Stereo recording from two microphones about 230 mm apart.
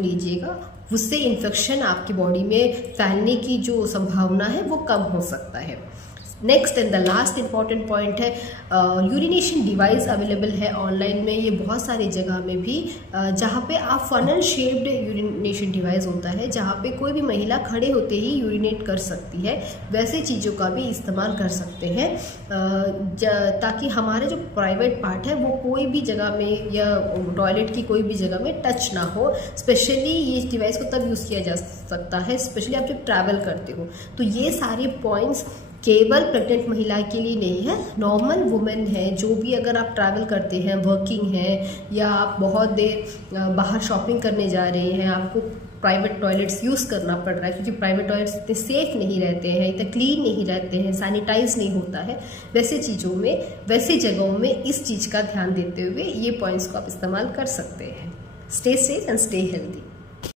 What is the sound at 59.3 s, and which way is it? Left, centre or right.
A woman's voice, centre.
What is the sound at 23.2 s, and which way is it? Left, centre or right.
A woman's voice, centre.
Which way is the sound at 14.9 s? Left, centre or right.
Centre.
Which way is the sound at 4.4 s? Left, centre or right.
Centre.